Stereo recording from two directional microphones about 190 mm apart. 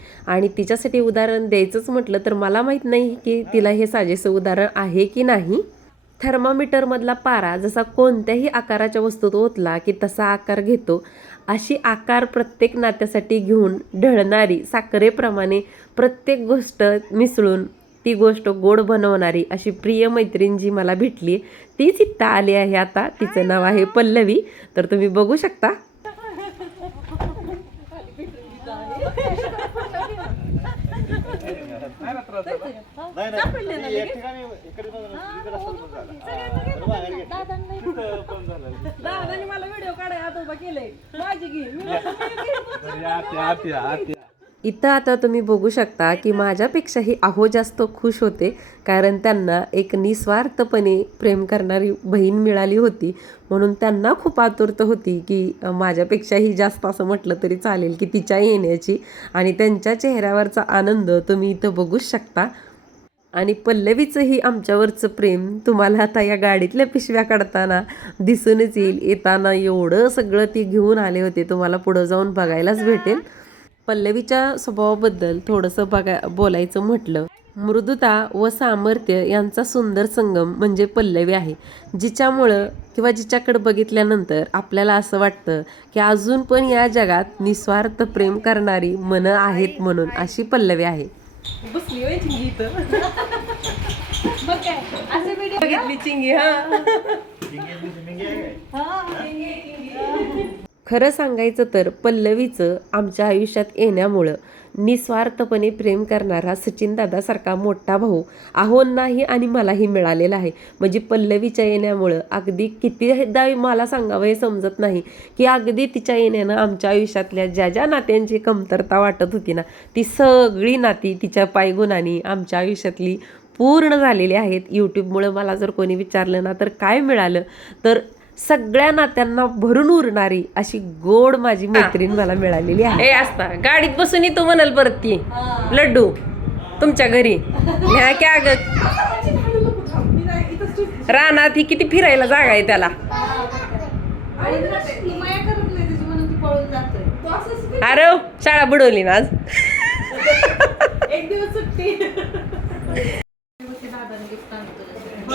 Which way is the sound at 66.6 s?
10° right (ahead or behind).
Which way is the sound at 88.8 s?
15° right (ahead or behind).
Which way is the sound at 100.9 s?
15° right (ahead or behind).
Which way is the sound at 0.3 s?
15° right (ahead or behind).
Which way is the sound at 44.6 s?
15° right (ahead or behind).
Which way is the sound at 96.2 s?
40° right (ahead or behind).